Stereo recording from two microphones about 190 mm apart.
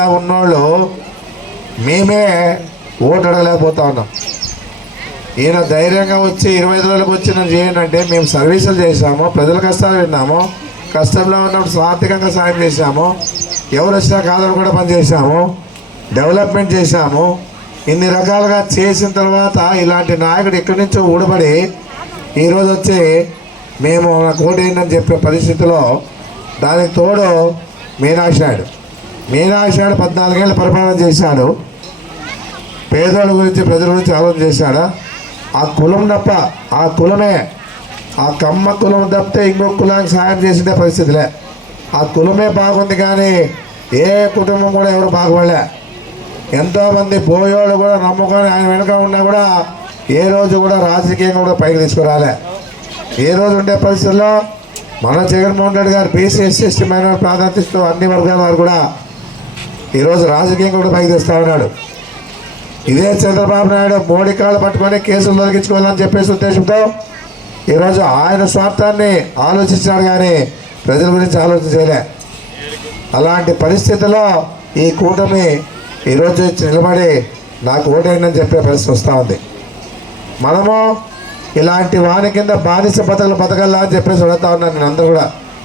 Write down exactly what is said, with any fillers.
ఉన్నోళ్ళు మేమే ఓటు అడగలేకపోతా ఉన్నాం. ఈయన ధైర్యంగా వచ్చి ఇరవై ఐదు రోజులకు వచ్చి నన్ను చేయండి అంటే మేము సర్వీసులు చేసాము, ప్రజల కష్టాలు విన్నాము, కష్టంలో ఉన్నప్పుడు స్వార్థికంగా సాయం చేశాము, ఎవరు వచ్చినా కాదని కూడా పనిచేసాము, డెవలప్మెంట్ చేశాము. ఇన్ని రకాలుగా చేసిన తర్వాత ఇలాంటి నాయకుడు ఎక్కడి నుంచో ఊడబడి ఈరోజు వచ్చి మేము నాకు ఓటేయండి చెప్పే పరిస్థితిలో దానికి తోడు మీనాక్షి నాయుడు మీనాక్షి నాయుడు పద్నాలుగేళ్ళు పరిపాలన చేశాడు. పేదోళ్ళ గురించి ప్రజల గురించి ఆలోచన చేశాడా? ఆ కులం తప్ప ఆ కులమే ఆ కమ్మ కులం తప్పితే ఇంకొక కులానికి సాయం చేసిండే పరిస్థితిలే. ఆ కులమే బాగుంది కానీ ఏ కుటుంబం కూడా ఎవరు బాగుపడలే. ఎంతోమంది పోయేవాళ్ళు కూడా నమ్ముకొని ఆయన వెనుక ఉన్నా కూడా ఏ రోజు కూడా రాజకీయంగా కూడా పైకి తీసుకురాలే. ఏ రోజు ఉండే పరిస్థితుల్లో మన జగన్మోహన్ రెడ్డి గారు బీసీ ఎస్సీ ఎస్టీ మైనారిటీ ప్రాధాన్యతతో అన్ని వర్గాల వారు కూడా ఈరోజు రాజకీయంగా కూడా పైకి తెస్తా ఉన్నాడు. ఇదే చంద్రబాబు నాయుడు మోడీ కాళ్ళు పట్టుకొని కేసులు తొలగించుకోవాలని చెప్పేసి ఉద్దేశంతో ఈరోజు ఆయన స్వార్థాన్ని ఆలోచించాడు కానీ ప్రజల గురించి ఆలోచించలే. అలాంటి పరిస్థితుల్లో ఈ కూటమి ఈరోజు నిలబడి నాకు ఓటేయండి చెప్పే పరిస్థితి వస్తూ ఉంది. మనము ఇలాంటి వాని కింద బానిస బతకలు బతకల్లా అని చెప్పేసి అడుగుతా ఉన్నాను నేను అందరూ కూడా.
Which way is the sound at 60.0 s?
80° left.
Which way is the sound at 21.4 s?
90° left.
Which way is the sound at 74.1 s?
80° left.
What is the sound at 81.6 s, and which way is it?
A man's voice, 90° left.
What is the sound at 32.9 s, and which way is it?
A man's voice, 80° left.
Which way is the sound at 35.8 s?
70° left (ahead or behind).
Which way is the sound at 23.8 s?
75° left (ahead or behind).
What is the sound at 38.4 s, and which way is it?
A man's voice, 70° left (ahead or behind).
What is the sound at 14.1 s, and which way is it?
A man's voice, 75° left (ahead or behind).